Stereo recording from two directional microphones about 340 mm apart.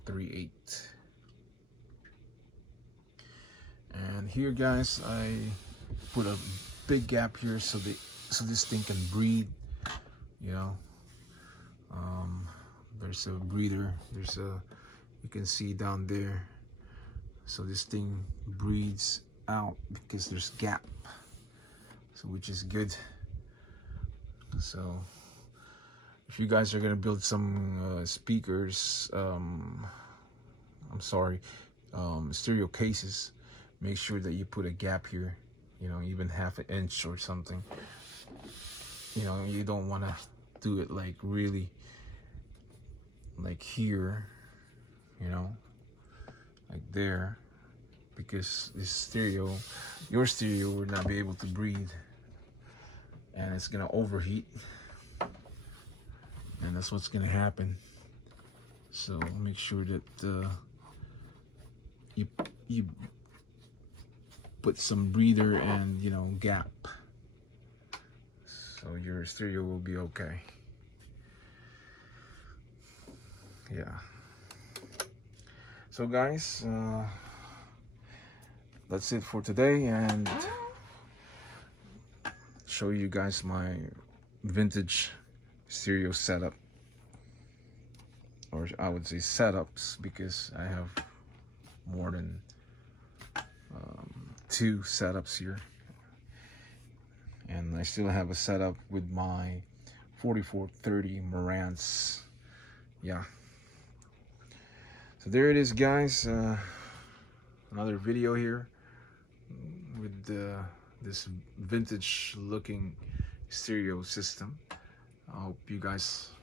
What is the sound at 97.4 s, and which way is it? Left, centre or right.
Speech, centre.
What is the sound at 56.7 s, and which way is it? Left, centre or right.
Speech, centre.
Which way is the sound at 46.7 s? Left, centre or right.
Centre.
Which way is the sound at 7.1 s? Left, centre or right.
Centre.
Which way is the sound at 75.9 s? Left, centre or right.
Centre.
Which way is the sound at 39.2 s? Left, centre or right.
Centre.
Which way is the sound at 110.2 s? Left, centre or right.
Centre.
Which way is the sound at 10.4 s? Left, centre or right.
Centre.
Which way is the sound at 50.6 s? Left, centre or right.
Centre.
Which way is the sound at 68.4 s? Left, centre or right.
Centre.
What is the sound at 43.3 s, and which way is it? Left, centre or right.
Speech, centre.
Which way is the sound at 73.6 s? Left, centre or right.
Centre.